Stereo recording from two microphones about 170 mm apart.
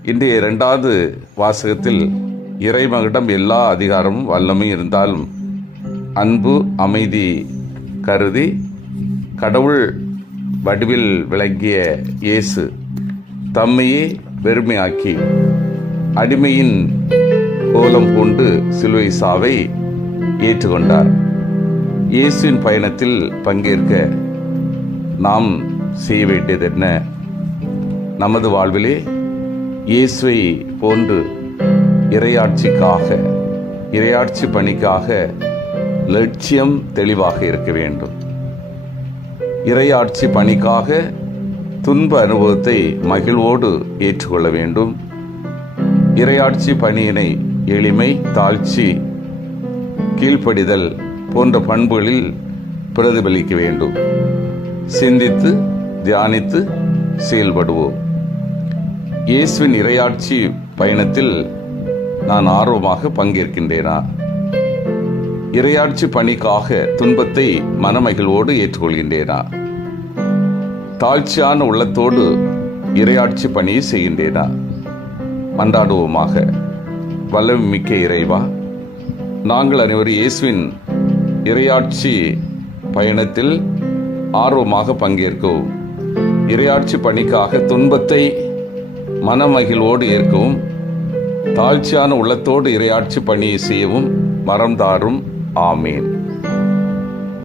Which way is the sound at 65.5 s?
20° left (ahead or behind).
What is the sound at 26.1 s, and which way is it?
Speech, 15° left (ahead or behind).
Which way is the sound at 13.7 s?
20° left (ahead or behind).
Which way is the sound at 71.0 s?
20° left (ahead or behind).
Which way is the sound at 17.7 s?
15° left (ahead or behind).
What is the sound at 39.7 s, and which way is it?
Speech, 20° left (ahead or behind).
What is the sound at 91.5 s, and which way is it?
A man's voice, 25° left (ahead or behind).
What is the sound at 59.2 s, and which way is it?
Speech, 20° left (ahead or behind).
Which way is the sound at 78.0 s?
20° left (ahead or behind).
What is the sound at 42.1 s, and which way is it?
Speech, 20° left (ahead or behind).